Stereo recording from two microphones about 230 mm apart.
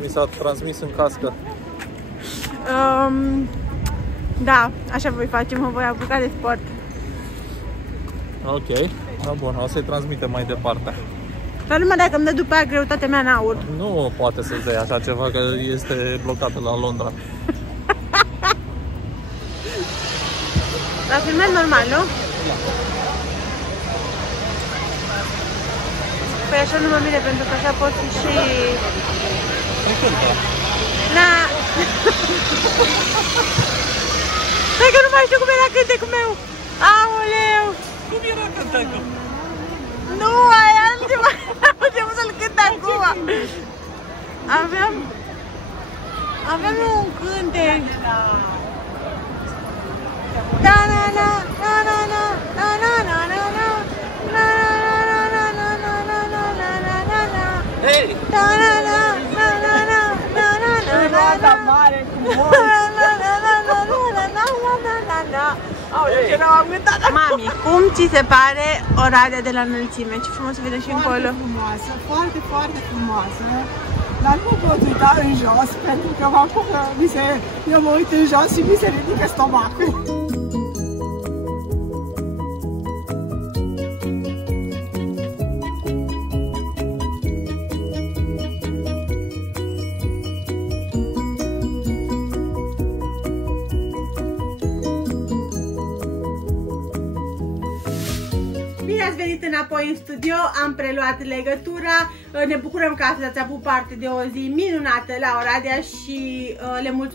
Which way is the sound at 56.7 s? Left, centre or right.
Centre.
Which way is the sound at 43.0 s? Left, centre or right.
Centre.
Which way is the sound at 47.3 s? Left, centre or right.
Centre.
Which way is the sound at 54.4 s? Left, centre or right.
Centre.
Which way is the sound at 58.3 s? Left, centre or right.
Centre.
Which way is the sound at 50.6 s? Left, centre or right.
Centre.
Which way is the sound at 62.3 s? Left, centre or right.
Centre.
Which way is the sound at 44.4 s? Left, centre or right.
Centre.